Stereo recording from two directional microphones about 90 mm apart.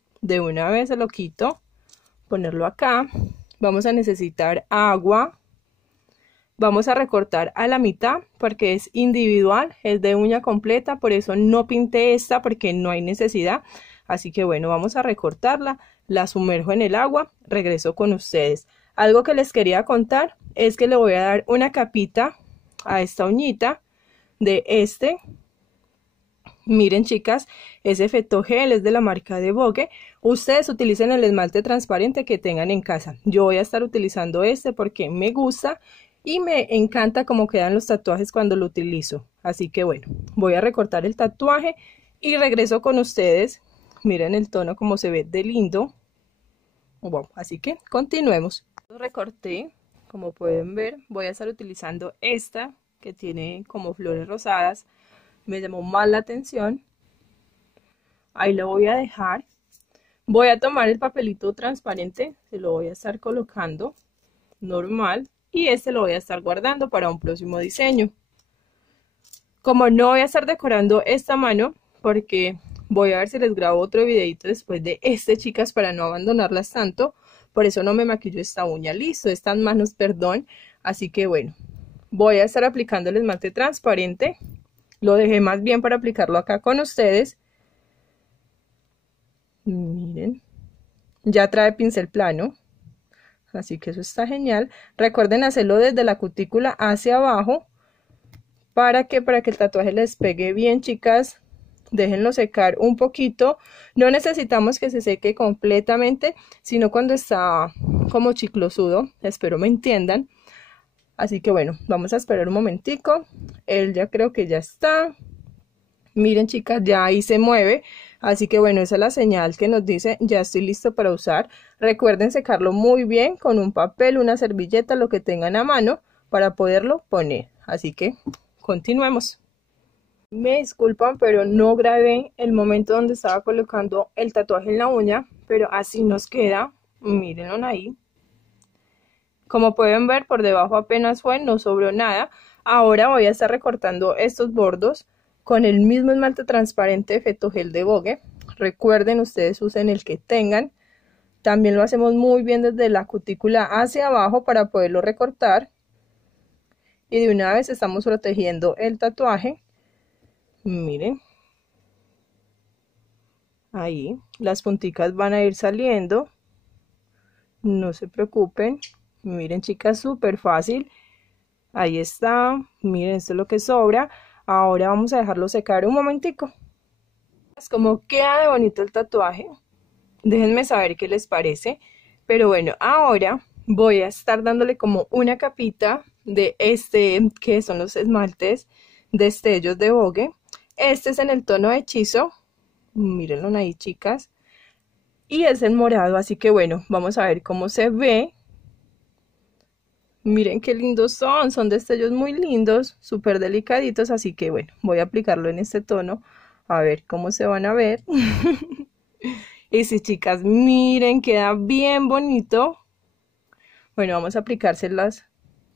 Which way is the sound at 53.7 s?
40° left (ahead or behind).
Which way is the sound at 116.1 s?
20° left (ahead or behind).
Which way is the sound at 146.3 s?
30° left (ahead or behind).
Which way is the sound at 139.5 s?
30° left (ahead or behind).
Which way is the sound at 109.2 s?
30° left (ahead or behind).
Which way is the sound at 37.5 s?
50° left (ahead or behind).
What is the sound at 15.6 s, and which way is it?
Speech, 40° left (ahead or behind).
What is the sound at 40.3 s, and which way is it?
A woman's voice, 15° left (ahead or behind).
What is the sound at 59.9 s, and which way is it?
Speech, centre (ahead or behind).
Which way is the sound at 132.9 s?
40° left (ahead or behind).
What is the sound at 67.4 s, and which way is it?
Speech, 80° left.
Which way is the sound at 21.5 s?
35° left (ahead or behind).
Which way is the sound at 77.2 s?
35° left (ahead or behind).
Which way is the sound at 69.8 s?
25° left (ahead or behind).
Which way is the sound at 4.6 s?
35° left (ahead or behind).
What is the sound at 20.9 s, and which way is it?
Speech, 10° left (ahead or behind).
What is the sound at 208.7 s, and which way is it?
Speech, 25° left (ahead or behind).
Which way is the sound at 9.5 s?
10° left (ahead or behind).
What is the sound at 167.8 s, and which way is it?
Speech, 5° left (ahead or behind).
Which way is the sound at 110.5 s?
35° left (ahead or behind).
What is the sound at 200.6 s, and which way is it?
Speech, 40° left (ahead or behind).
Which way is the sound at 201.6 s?
5° right (ahead or behind).